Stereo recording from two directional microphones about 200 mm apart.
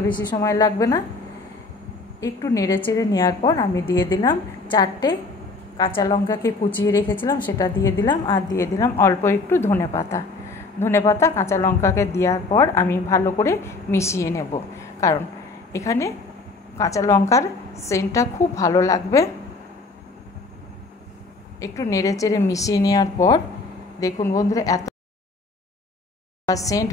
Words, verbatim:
বেশি সময় লাগবে না। একটু নেড়ে চেড়ে নেওয়ার পর আমি দিয়ে দিলাম চারটে কাঁচা লঙ্কাকে কুচিয়ে রেখেছিলাম, সেটা দিয়ে দিলাম। আর দিয়ে দিলাম অল্প একটু ধনে পাতা। ধনে পাতা কাঁচা লঙ্কাকে দেওয়ার পর আমি ভালো করে মিশিয়ে নেব, কারণ এখানে কাঁচা লঙ্কার সেন্টটা খুব ভালো লাগবে। একটু নেড়ে চেড়ে মিশিয়ে নেওয়ার পর দেখুন বন্ধুরা, এত সেন্ট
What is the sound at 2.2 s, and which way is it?
A woman's voice, 15° left (ahead or behind).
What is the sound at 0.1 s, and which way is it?
A woman's voice, 20° left (ahead or behind).